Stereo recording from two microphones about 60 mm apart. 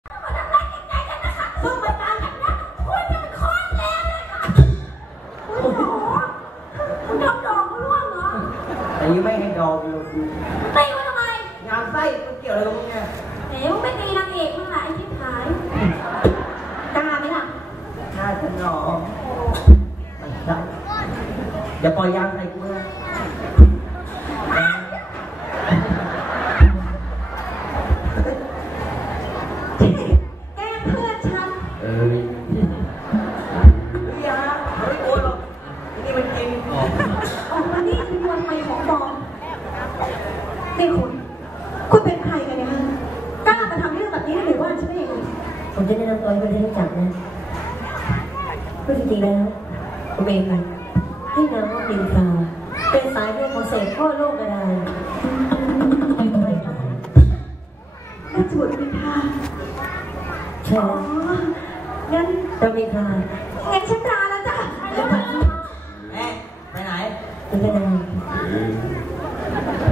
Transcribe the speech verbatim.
ตีไม่ให้ดอกอยู่ตีมันทำไมงานไส้มันเกี่ยวอะไรกับมึงเนี่ยเดี๋ยวไม่ตีนางเอกมึงหลายที่ขายกล้าไหมล่ะกล้าจะหนออย่าปล่อยยางใส่กูนะแกเพื่อนฉันเออนี่ฮะไม่โกรธหรอกนี่มันจริงออกมานี่คือวันใหม่ของบอมนี่คุณคุณเป็นใครกันเนี่ยฮะกล้ามาทำเรื่องแบบนี้หรือว่าใช่ไหมผมจะแนะนำตัวให้คุณได้รู้จักนะพูดจริงๆแล้วผมเองค่ะให้นามว่าปินตาเป็นสายเลือดของเศษพ่อโลกกระดานไม่ไหวแล้วราชบุตรปินตาใช่งั้นเราปินตางั้นฉันลาแล้วจ้ะเอ๊ะไปไหนไปไหน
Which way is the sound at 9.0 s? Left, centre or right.
Left.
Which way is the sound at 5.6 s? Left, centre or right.
Left.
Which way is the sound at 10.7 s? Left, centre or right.
Left.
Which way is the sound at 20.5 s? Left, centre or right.
Left.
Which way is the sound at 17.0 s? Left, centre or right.
Left.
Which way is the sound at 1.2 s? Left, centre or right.
Left.